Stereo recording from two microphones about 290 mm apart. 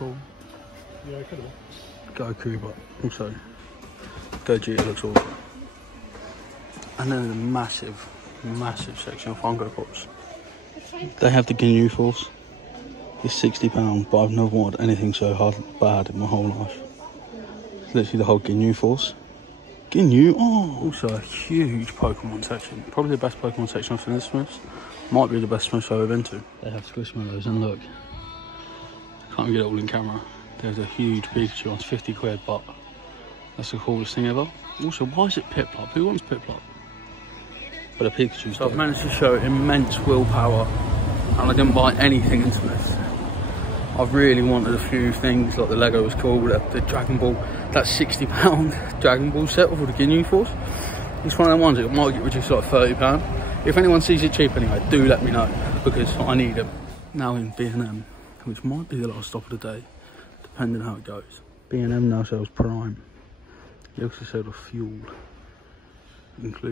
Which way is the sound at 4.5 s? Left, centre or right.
Centre.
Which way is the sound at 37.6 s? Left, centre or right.
Centre.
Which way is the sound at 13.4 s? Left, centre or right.
Left.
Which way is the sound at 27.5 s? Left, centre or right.
Centre.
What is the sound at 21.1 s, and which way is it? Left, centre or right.
Speech, centre.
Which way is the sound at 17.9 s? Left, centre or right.
Centre.